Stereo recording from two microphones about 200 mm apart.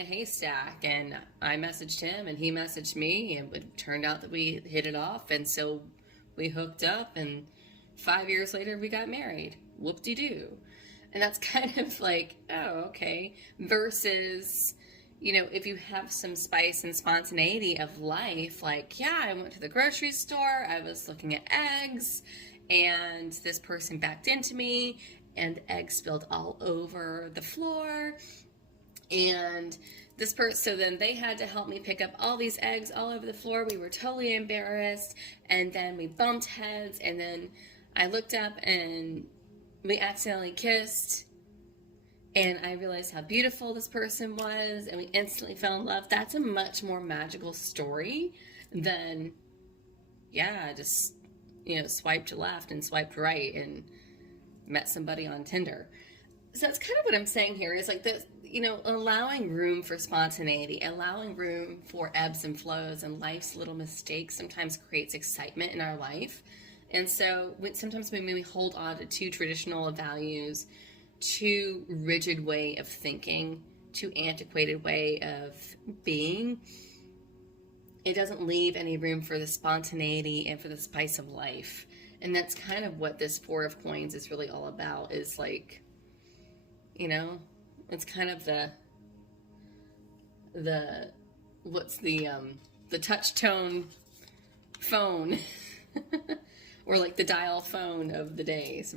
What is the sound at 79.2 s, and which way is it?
Speech, 50° right (ahead or behind).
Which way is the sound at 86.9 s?
55° right (ahead or behind).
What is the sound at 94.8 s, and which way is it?
A woman's voice, 55° right (ahead or behind).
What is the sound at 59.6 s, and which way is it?
Speech, 55° right (ahead or behind).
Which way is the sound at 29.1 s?
55° right (ahead or behind).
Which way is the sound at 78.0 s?
50° right (ahead or behind).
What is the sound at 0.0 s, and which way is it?
A woman's voice, 55° right (ahead or behind).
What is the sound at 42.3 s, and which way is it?
A woman's voice, 55° right (ahead or behind).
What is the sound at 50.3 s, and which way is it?
A woman's voice, 55° right (ahead or behind).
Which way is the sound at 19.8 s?
55° right (ahead or behind).